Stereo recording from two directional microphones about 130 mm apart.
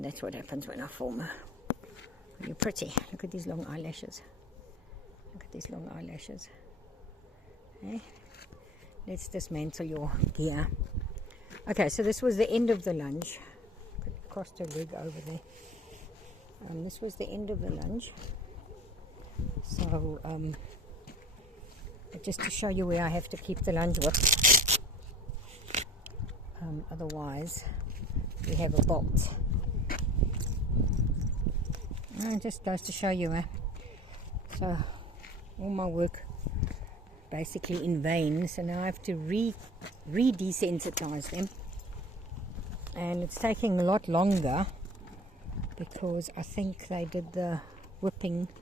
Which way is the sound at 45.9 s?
65° right (ahead or behind).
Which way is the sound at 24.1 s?
85° right.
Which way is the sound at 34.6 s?
35° right (ahead or behind).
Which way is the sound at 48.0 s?
45° right (ahead or behind).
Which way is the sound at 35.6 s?
55° right (ahead or behind).